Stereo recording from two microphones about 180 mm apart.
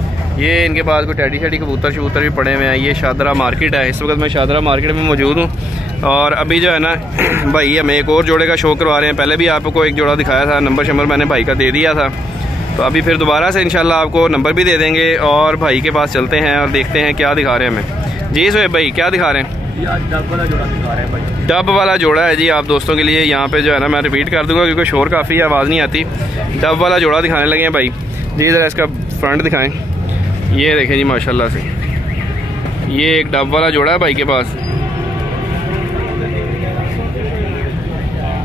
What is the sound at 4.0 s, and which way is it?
Speech, 20° right (ahead or behind).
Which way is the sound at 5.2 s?
10° right (ahead or behind).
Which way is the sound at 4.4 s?
30° right (ahead or behind).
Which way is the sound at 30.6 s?
5° left (ahead or behind).